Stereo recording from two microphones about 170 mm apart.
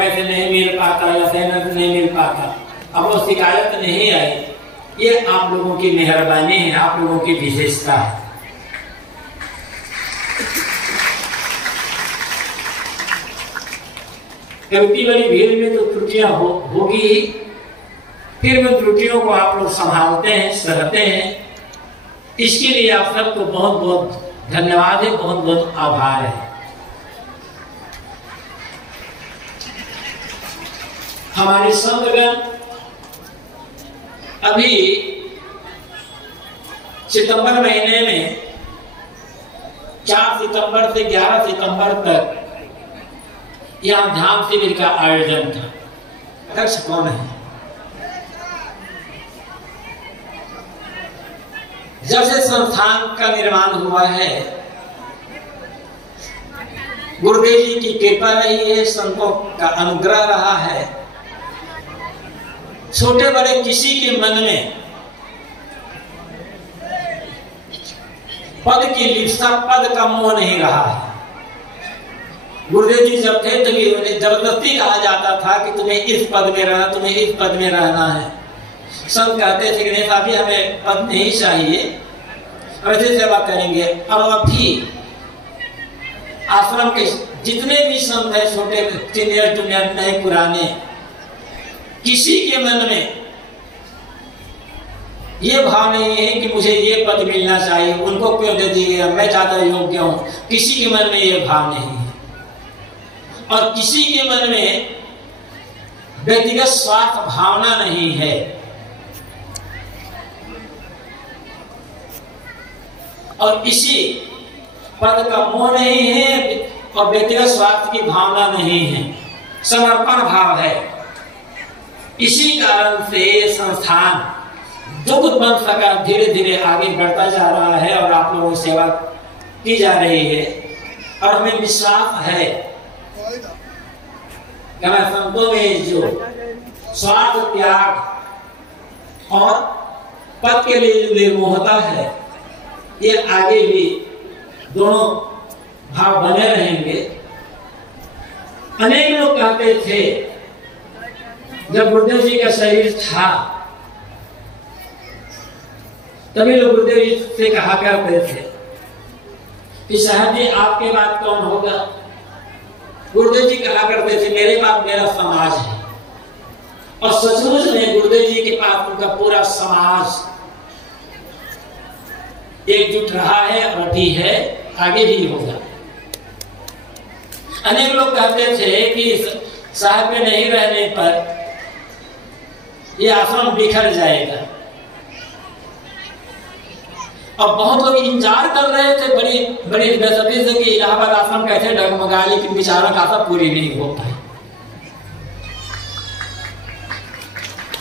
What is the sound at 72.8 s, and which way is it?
Speech, 20° right (ahead or behind).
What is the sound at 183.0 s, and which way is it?
A man's voice, 25° right (ahead or behind).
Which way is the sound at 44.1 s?
35° right (ahead or behind).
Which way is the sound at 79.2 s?
30° right (ahead or behind).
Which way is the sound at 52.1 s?
25° right (ahead or behind).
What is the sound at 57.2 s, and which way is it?
Speech, 20° right (ahead or behind).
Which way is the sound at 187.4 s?
25° right (ahead or behind).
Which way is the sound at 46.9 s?
25° right (ahead or behind).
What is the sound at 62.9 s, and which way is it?
Speech, 20° right (ahead or behind).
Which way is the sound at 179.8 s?
25° right (ahead or behind).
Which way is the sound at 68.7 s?
20° right (ahead or behind).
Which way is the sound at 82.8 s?
25° right (ahead or behind).